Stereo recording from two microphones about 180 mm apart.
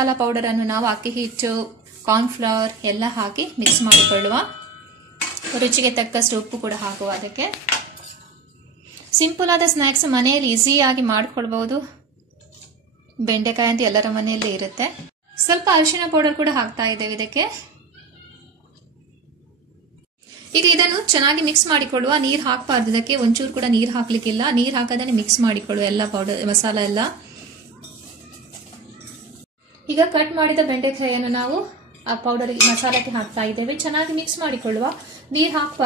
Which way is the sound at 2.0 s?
20° right (ahead or behind).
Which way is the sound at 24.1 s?
25° right (ahead or behind).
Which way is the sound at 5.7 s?
10° right (ahead or behind).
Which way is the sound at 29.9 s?
25° right (ahead or behind).